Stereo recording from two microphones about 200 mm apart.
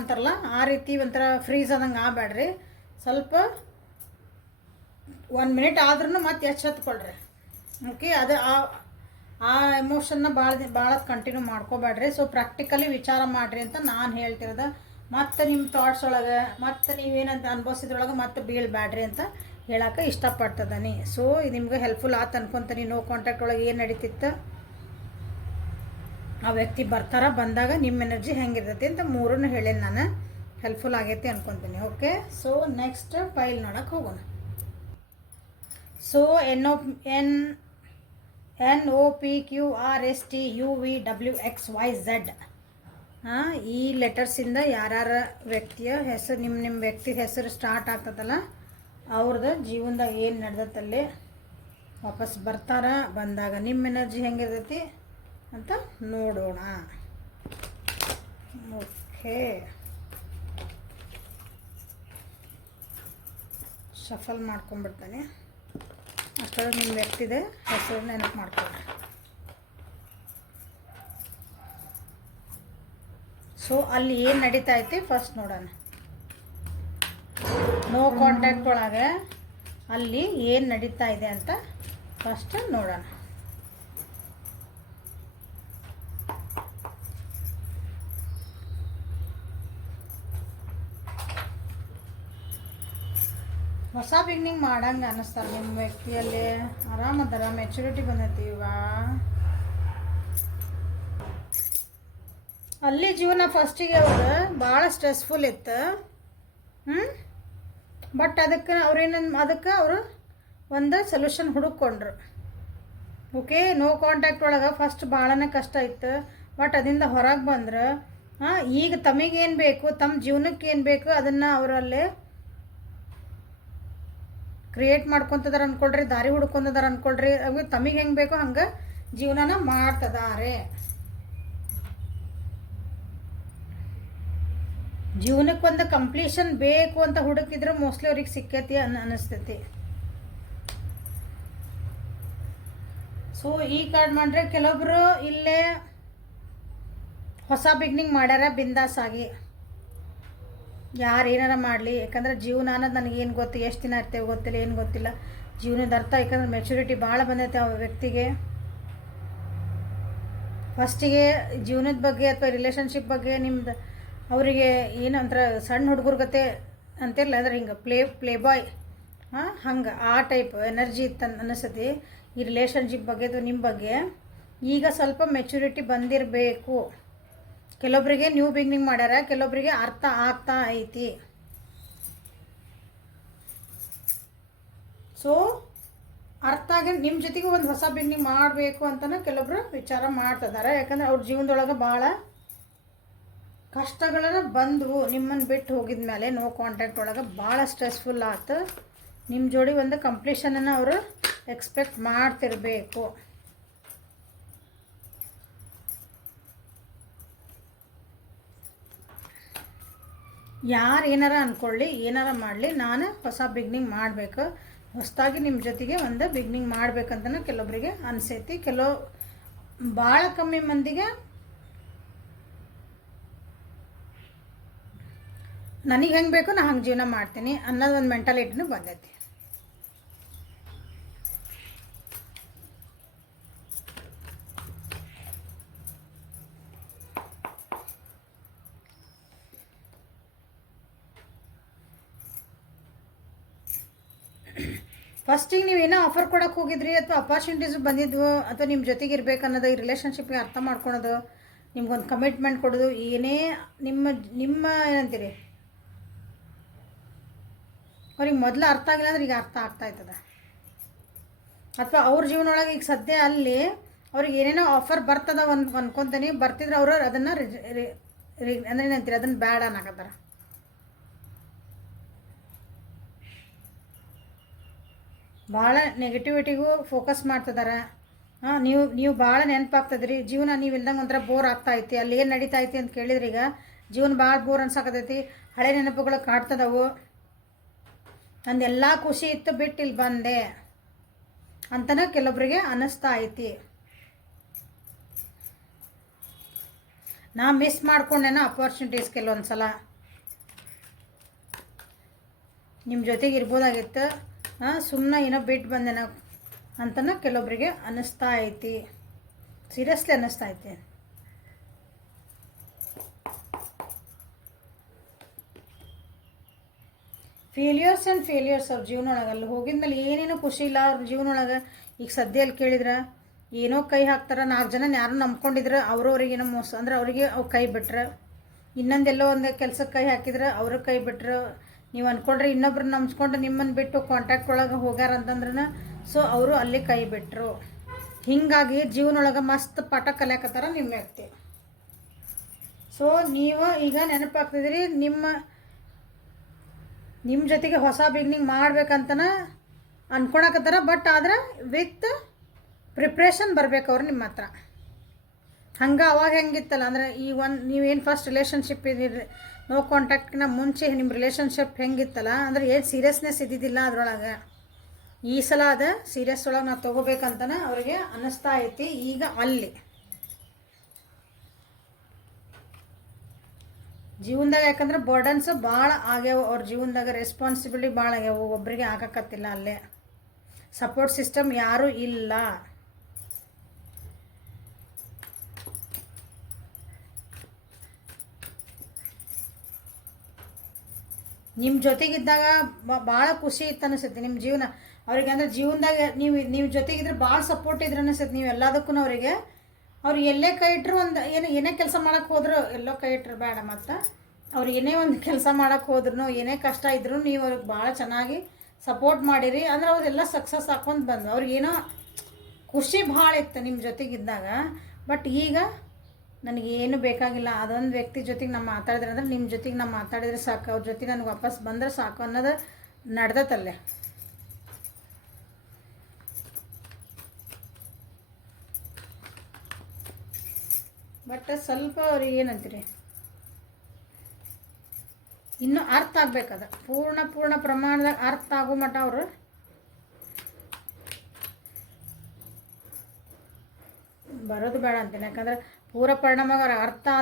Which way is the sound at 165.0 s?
55° left (ahead or behind).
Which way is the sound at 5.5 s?
60° left (ahead or behind).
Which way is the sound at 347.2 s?
60° left (ahead or behind).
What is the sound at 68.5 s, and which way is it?
Speech, 30° left (ahead or behind).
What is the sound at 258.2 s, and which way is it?
A woman's voice, 55° left (ahead or behind).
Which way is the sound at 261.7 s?
55° left (ahead or behind).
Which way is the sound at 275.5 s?
55° left (ahead or behind).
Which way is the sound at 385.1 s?
55° left (ahead or behind).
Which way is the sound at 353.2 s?
55° left (ahead or behind).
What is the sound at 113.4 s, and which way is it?
A woman's voice, 55° left (ahead or behind).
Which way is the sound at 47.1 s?
60° left (ahead or behind).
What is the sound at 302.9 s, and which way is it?
A woman's voice, 60° left (ahead or behind).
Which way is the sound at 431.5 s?
60° left (ahead or behind).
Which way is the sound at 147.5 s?
55° left (ahead or behind).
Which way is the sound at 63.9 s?
60° left (ahead or behind).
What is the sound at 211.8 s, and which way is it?
A woman's voice, 60° left (ahead or behind).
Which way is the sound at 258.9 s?
55° left (ahead or behind).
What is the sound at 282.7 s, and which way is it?
A woman's voice, 55° left (ahead or behind).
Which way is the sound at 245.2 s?
60° left (ahead or behind).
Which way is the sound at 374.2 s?
60° left (ahead or behind).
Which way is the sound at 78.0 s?
55° left (ahead or behind).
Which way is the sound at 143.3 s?
55° left (ahead or behind).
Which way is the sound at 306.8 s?
60° left (ahead or behind).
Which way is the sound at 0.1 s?
60° left (ahead or behind).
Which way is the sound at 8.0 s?
60° left (ahead or behind).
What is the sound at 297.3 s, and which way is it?
A woman's voice, 60° left (ahead or behind).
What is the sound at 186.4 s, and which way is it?
A woman's voice, 55° left (ahead or behind).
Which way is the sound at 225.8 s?
55° left (ahead or behind).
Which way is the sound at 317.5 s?
55° left (ahead or behind).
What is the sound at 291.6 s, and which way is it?
A woman's voice, 55° left (ahead or behind).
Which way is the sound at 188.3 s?
55° left (ahead or behind).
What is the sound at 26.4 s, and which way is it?
A woman's voice, 55° left (ahead or behind).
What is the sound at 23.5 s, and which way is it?
A woman's voice, 60° left (ahead or behind).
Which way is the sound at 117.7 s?
60° left (ahead or behind).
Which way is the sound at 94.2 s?
55° left (ahead or behind).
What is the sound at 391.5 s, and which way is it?
A woman's voice, 60° left (ahead or behind).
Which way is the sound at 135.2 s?
60° left (ahead or behind).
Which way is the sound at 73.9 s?
60° left (ahead or behind).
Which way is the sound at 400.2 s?
60° left (ahead or behind).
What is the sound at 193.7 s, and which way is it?
A woman's voice, 55° left (ahead or behind).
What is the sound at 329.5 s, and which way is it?
A woman's voice, 55° left (ahead or behind).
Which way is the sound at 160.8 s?
55° left (ahead or behind).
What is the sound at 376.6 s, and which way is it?
A woman's voice, 60° left (ahead or behind).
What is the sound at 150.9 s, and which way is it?
Speech, 55° left (ahead or behind).